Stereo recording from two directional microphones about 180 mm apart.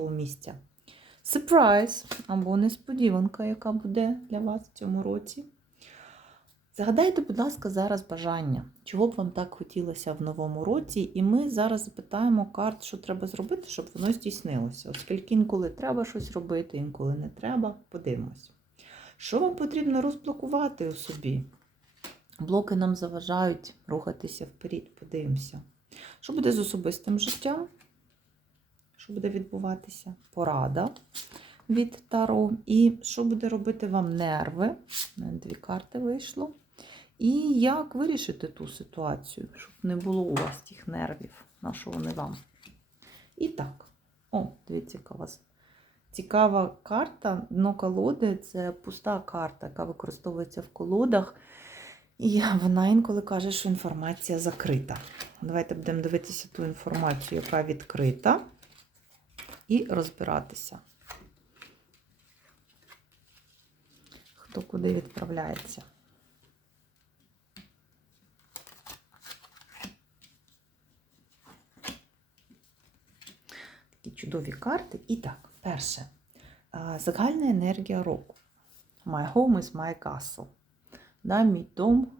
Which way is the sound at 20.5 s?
35° right (ahead or behind).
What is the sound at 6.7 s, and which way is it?
Speech, 35° right (ahead or behind).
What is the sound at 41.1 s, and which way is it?
Speech, 10° left (ahead or behind).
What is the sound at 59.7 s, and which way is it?
Speech, 50° right (ahead or behind).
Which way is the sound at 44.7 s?
15° right (ahead or behind).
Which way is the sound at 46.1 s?
30° right (ahead or behind).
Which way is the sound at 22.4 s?
20° right (ahead or behind).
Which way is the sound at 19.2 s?
40° right (ahead or behind).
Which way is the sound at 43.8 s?
35° right (ahead or behind).